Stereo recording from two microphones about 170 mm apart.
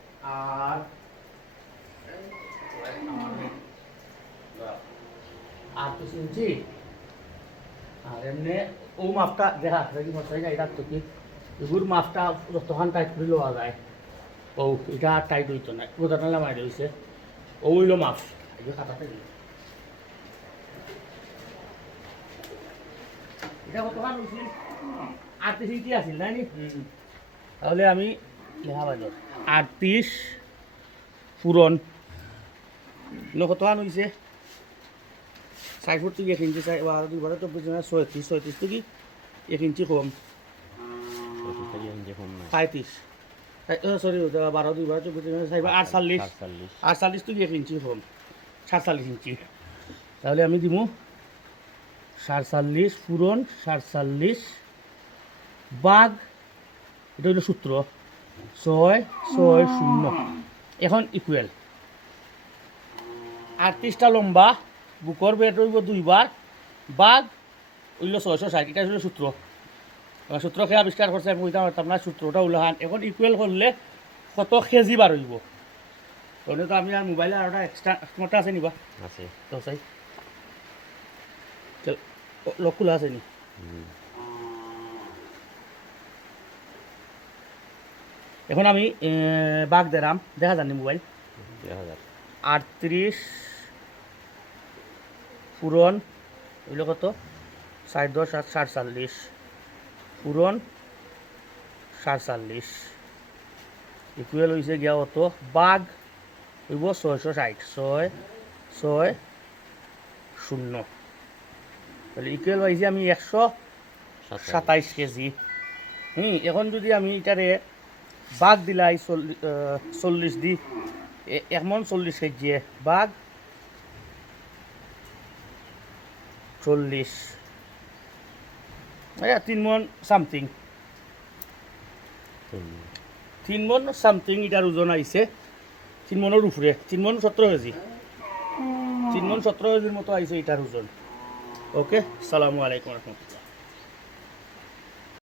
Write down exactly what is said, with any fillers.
আর আটত্রিশ ইঞ্চি আর এমনি ও মাপটা দেখা কি মশাই না এটা তো কি এগুর মাপটা যতক্ষণ টাইট করে লওয়া যায় ও এটা টাইট হইতো না বোঝাটা মারি হয়েছে ওইলো মাপ এগুলো কাটাতে গেলে এটা কতক্ষণ হয়েছিল আটত্রিশ ইঞ্চি আছিল না নি তাহলে আমি লেখা বাজো আটত্রিশ পূরণ কতক্ষণ হয়েছে ষাট ফুট থেকে এক ইঞ্চি দুইবারে তো ছয়ত্রিশ ছয়ত্রিশ থেকে এক ইঞ্চি কম পঁয়ত্রিশ সরি বারো দুইবারে চব্বিশ আটচল্লিশ আটচল্লিশ থেকে এক ইঞ্চি কম সাতচল্লিশ ইঞ্চি তাহলে আমি দিব সাতচল্লিশ পূরণ সাতচল্লিশ বাঘ এটা হলো সূত্র ছয় ছয় শূন্য এখন ইকুয়াল আটত্রিশটা লম্বা বুকর বেট হইব দুইবার বাঘ হইল ছয়শো ষাট এটা হইল সূত্র সূত্র খেয়ে আবিষ্কার করছে আমি কইতাম আপনার সূত্রটা উল্লাহান এখন ইকুয়াল করলে কত কেজি বার হইব তাহলে তো আমি আর মোবাইলে আর একটা এক্সট্রা মোটা আছে নিবা আছে তো চাই লক খোলা আছে নি এখন আমি বাঘ দেরাম দেখা যাননি মোবাইল আটত্রিশ পূরণ হইল কত ষাট দশ আট সাতচল্লিশ পূরণ সাতচল্লিশ ইকুয়াল হয়েছে গিয়া কত বাঘ হইব ছয়শো ষাট ছয় ছয় শূন্য তাহলে ইকুয়াল হয়েছে আমি একশো সাতাইশ কেজি হুম এখন যদি আমি এটারে বাঘ দিলাই চল্লিশ দি এমন চল্লিশ কেজি বাঘ চল্লিশ তিন মন সামথিং তিন মন সামথিং এটার ওজন আইছে তিন মনের উপরে তিন মন সতেরো কেজি তিন মন সতেরো কেজির মতো আইছে এটার ওজন ওকে সালামু আলাইকুম রহমতুল্লাহ।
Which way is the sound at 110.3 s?
10° right (ahead or behind).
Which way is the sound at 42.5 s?
55° right (ahead or behind).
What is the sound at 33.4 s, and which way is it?
Speech, 45° right (ahead or behind).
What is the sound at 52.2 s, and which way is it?
Speech, 30° right (ahead or behind).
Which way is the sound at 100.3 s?
10° right (ahead or behind).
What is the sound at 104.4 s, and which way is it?
Speech, 10° right (ahead or behind).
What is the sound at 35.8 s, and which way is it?
Speech, 60° right (ahead or behind).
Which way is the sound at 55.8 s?
40° right (ahead or behind).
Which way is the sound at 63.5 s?
45° right (ahead or behind).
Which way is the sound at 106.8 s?
5° right (ahead or behind).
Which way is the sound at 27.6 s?
55° right (ahead or behind).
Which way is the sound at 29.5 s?
45° right (ahead or behind).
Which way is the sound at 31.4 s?
30° right (ahead or behind).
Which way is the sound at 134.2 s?
35° right (ahead or behind).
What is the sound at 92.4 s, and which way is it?
Speech, 15° right (ahead or behind).